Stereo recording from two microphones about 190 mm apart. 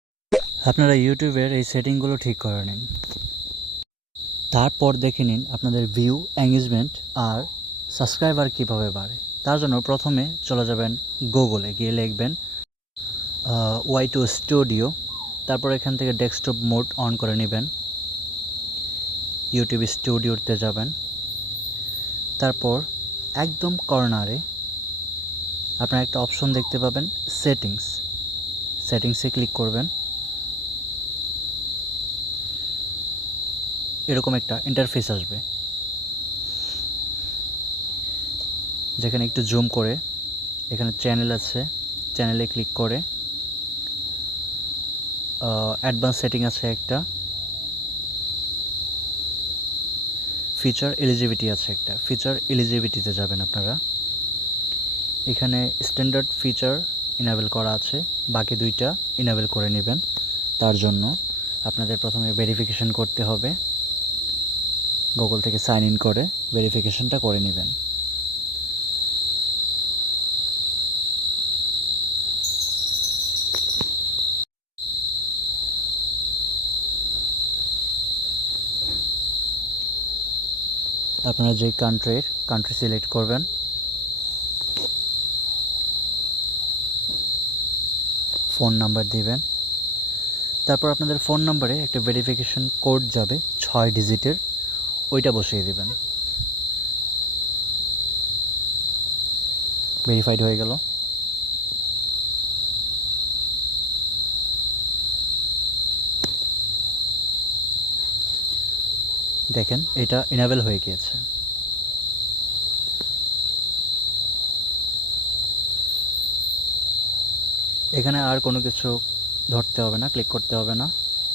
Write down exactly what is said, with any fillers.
আপনারা ইউটিউবের এই সেটিংগুলো ঠিক করে নিন। তারপর দেখে নিন আপনাদের ভিউ, এঙ্গেজমেন্ট আর সাবস্ক্রাইবার কীভাবে বাড়ে। তার জন্য প্রথমে চলে যাবেন গুগলে, গিয়ে লিখবেন ওয়াই টু স্টুডিও। তারপর এখান থেকে ডেস্কটপ মোড অন করে নেবেন, ইউটিউব স্টুডিওতে যাবেন। তারপর একদম কর্নারে আপনারা একটা অপশন দেখতে পাবেন সেটিংস, সেটিংসে ক্লিক করবেন। এরকম একটা ইন্টারফেস আসবে, যেখানে একটু জুম করে এখানে চ্যানেল আছে, চ্যানেলে ক্লিক করে অ্যাডভান্স সেটিং আছে, একটা ফিচার এলিজিবিলিটি আছে, একটা ফিচার এলিজিবিলিটিতে যাবেন আপনারা। এখানে স্ট্যান্ডার্ড ফিচার ইনেবল করা আছে, বাকি দুইটা ইনেবল করে নেবেন। তার জন্য আপনাদের প্রথমে ভেরিফিকেশন করতে হবে, গুগল থেকে সাইন ইন করে ভেরিফিকেশনটা করে নেবেন। আপনারা যে কান্ট্রির কান্ট্রি সিলেক্ট করবেন, ফোন নাম্বার দিবেন। তারপর আপনাদের ফোন নাম্বারে একটা ভেরিফিকেশন কোড যাবে ছয় ডিজিটের, ওইটা বসিয়ে দিবেন। ভেরিফাইড হয়ে গেল। দেখেন এটা ইনেবল হয়ে গিয়েছে। এখানে আর কোনো কিছু ধরতে হবে না, ক্লিক করতে হবে না।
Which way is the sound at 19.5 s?
Centre (ahead or behind).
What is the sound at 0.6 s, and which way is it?
Speech, 40° right (ahead or behind).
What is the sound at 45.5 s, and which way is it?
Speech, centre (ahead or behind).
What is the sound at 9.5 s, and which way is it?
Speech, 5° right (ahead or behind).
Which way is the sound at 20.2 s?
10° right (ahead or behind).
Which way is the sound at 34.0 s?
Centre (ahead or behind).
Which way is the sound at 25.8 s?
15° right (ahead or behind).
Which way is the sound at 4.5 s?
35° right (ahead or behind).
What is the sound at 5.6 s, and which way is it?
Cricket, 20° right (ahead or behind).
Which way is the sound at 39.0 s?
5° right (ahead or behind).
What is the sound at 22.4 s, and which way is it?
Cricket, 15° right (ahead or behind).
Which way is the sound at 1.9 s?
20° right (ahead or behind).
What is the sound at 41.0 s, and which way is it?
Speech, 5° right (ahead or behind).